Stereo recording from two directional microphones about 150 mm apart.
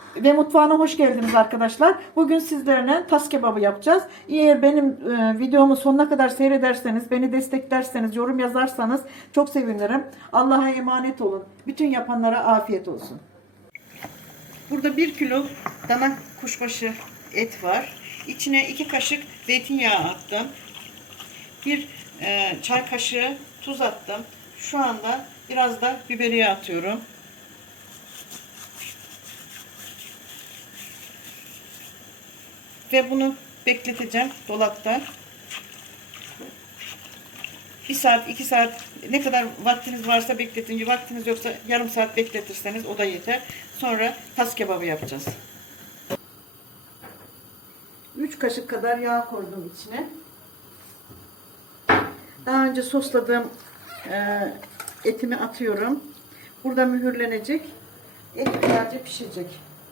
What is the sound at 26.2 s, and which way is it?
Speech, 75° right (ahead or behind).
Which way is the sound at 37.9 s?
60° right (ahead or behind).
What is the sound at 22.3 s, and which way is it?
Speech, 70° right (ahead or behind).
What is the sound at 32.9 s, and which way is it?
Speech, 85° right.